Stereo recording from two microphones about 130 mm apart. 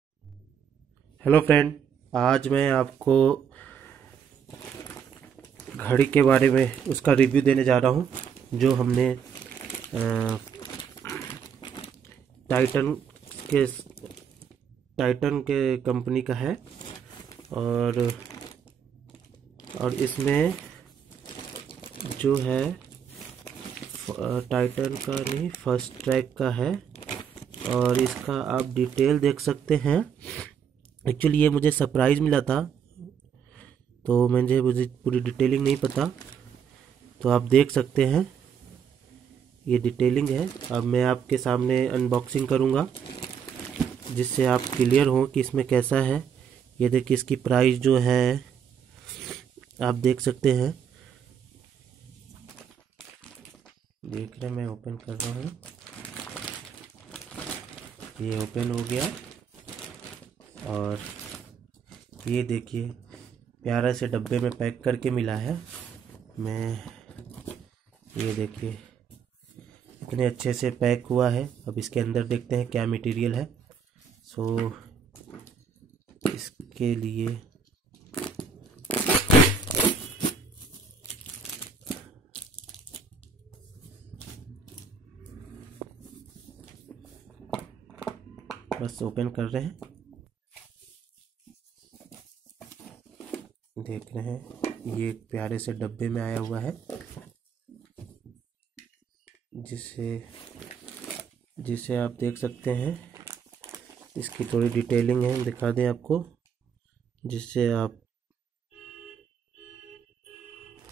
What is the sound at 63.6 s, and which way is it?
Speech, 5° left (ahead or behind).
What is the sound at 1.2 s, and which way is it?
Speech, 15° left (ahead or behind).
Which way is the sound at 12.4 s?
15° left (ahead or behind).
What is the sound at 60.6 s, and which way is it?
Speech, 5° right (ahead or behind).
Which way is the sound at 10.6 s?
35° left (ahead or behind).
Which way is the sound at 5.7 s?
15° left (ahead or behind).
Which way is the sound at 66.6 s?
Centre (ahead or behind).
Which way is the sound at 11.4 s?
40° left (ahead or behind).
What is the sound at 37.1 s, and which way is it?
Speech, 5° left (ahead or behind).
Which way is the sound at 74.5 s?
5° right (ahead or behind).